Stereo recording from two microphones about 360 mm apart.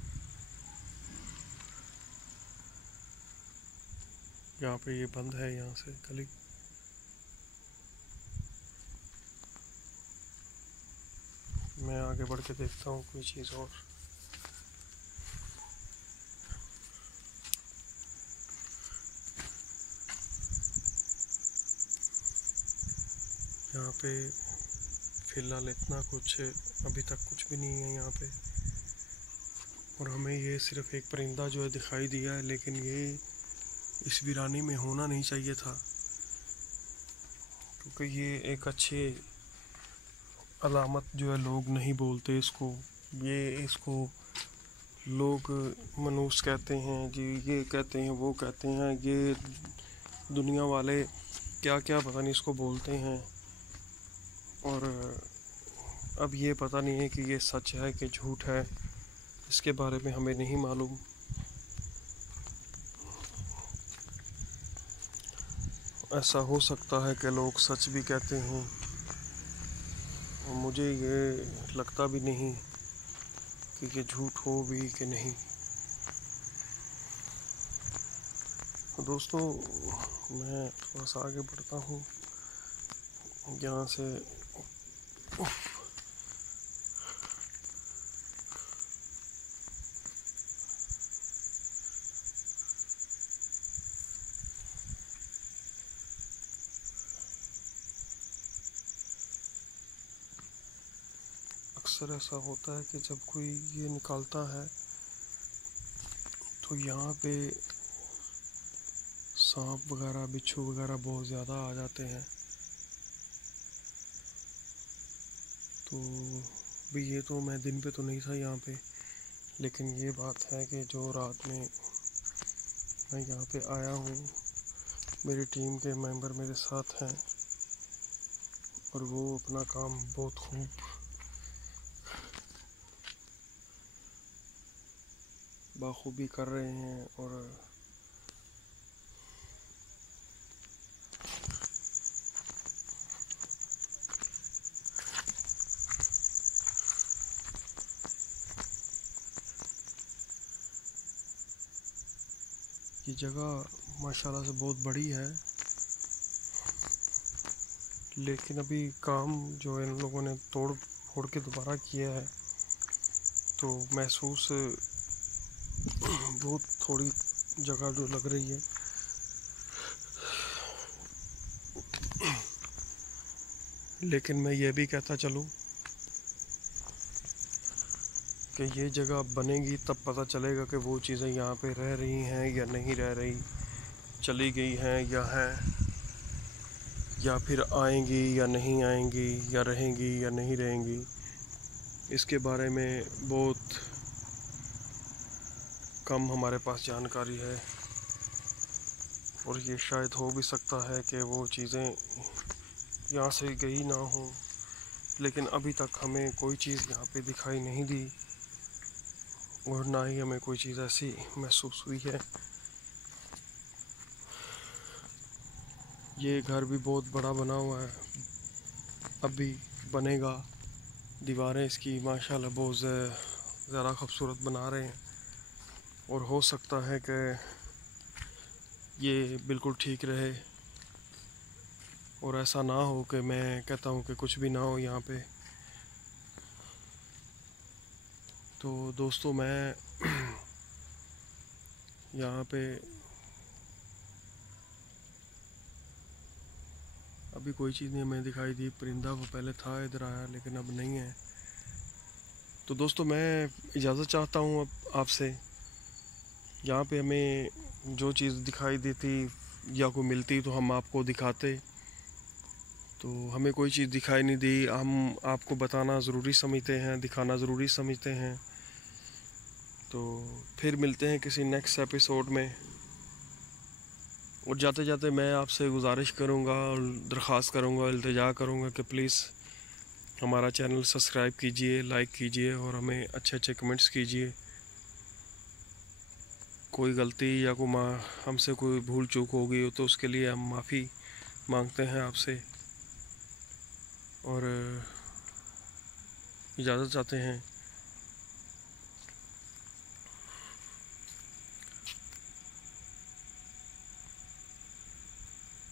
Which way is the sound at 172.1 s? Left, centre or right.
Centre.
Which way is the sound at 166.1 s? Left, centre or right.
Centre.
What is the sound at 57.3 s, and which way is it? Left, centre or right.
Speech, centre.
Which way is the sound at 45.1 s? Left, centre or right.
Centre.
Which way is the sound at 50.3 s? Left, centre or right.
Centre.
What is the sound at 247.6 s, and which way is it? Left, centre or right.
Speech, centre.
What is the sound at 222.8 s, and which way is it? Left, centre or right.
Speech, left.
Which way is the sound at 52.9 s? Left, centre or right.
Left.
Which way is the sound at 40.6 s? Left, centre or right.
Left.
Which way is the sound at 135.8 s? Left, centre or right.
Centre.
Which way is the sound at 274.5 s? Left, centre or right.
Centre.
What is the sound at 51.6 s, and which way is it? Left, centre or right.
Speech, centre.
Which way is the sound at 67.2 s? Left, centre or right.
Centre.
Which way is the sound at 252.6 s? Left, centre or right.
Centre.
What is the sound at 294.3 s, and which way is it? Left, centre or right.
Cricket, left.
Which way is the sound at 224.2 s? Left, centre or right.
Left.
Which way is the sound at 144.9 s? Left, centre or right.
Centre.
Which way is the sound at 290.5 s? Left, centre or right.
Left.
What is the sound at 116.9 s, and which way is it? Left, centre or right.
Speech, centre.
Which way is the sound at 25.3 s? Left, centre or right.
Left.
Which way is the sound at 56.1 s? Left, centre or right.
Centre.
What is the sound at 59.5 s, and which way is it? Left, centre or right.
Speech, centre.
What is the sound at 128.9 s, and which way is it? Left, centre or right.
Cricket, centre.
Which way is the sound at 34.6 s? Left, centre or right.
Centre.